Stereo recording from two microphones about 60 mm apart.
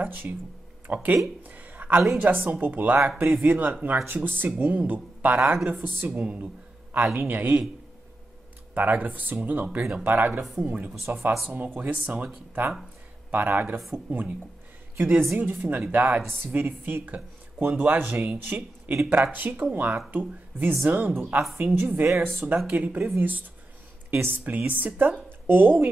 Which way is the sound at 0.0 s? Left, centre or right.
Right.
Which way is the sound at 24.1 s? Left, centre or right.
Right.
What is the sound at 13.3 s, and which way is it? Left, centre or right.
Speech, right.